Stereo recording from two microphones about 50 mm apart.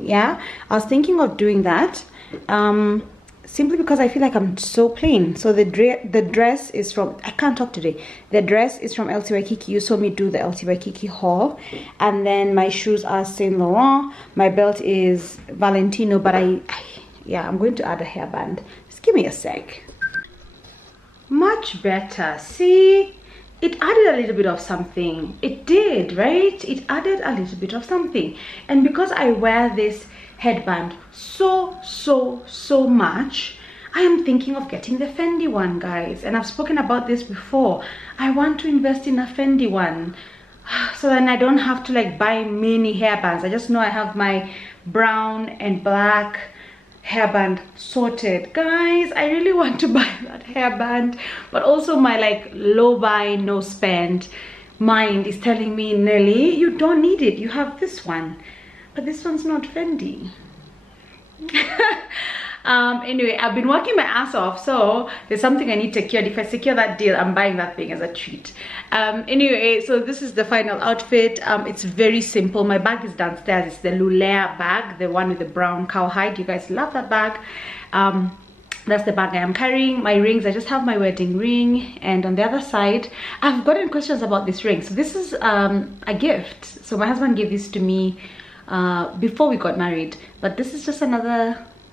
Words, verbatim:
Yeah, I was thinking of doing that um simply because I feel like I'm so plain. So the dre the dress is from, I can't talk today. The dress is from L T Waikiki. You saw me do the L T Waikiki haul. And then my shoes are Saint Laurent. My belt is Valentino, but I, I yeah, I'm going to add a hairband. Just give me a sec. Much better. See, it added a little bit of something. It did, right? It added a little bit of something. And because I wear this headband so so so much, I am thinking of getting the Fendi one, guys. And I've spoken about this before. I want to invest in a Fendi one, so then I don't have to like buy many hairbands. I just know I have my brown and black hairband sorted. Guys, I really want to buy that hairband, but also my like low buy no spend mind is telling me, Nelly, you don't need it, you have this one. But this one's not Fendi. um anyway, I've been working my ass off, so there's something I need to secure. If I secure that deal, I'm buying that thing as a treat. Um anyway, so this is the final outfit. Um it's very simple. My bag is downstairs. It's the Lulaire bag, the one with the brown cowhide. You guys love that bag. Um that's the bag I am carrying. My rings, I just have my wedding ring, and on the other side I've gotten questions about this ring. So this is um a gift. So my husband gave this to me Uh, before we got married, but this is just another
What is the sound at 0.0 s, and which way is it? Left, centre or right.
A woman's voice, centre.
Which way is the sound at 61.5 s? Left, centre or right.
Centre.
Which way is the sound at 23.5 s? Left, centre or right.
Centre.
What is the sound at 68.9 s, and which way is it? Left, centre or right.
A woman's voice, centre.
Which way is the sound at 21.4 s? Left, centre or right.
Centre.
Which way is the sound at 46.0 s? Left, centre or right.
Centre.